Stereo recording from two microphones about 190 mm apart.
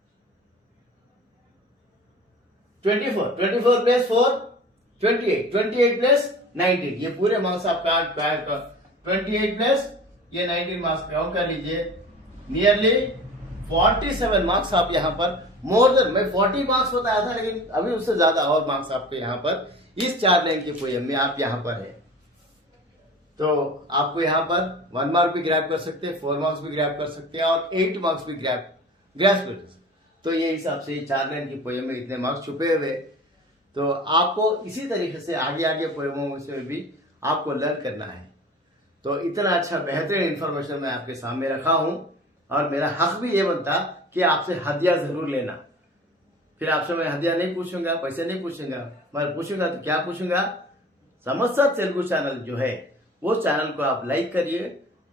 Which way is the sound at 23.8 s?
25° right (ahead or behind).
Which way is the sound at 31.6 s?
10° right (ahead or behind).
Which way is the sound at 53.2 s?
10° right (ahead or behind).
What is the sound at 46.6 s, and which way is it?
Speech, 10° right (ahead or behind).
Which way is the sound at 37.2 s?
15° right (ahead or behind).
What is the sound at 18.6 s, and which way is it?
A man's voice, 25° right (ahead or behind).